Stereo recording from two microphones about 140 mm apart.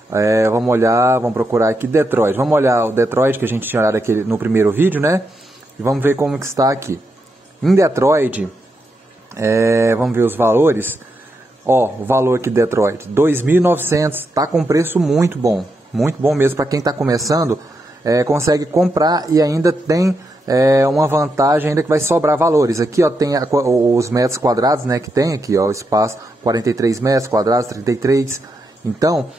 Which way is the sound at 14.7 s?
15° right (ahead or behind).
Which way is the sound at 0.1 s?
20° right (ahead or behind).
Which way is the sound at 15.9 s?
Centre (ahead or behind).